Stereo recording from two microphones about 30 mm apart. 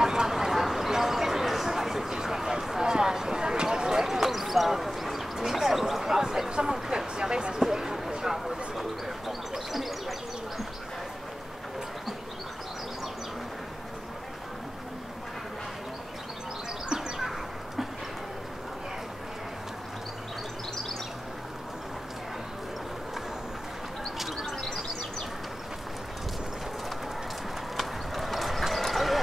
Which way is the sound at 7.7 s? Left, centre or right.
Centre.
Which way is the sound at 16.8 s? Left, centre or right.
Right.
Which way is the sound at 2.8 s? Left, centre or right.
Right.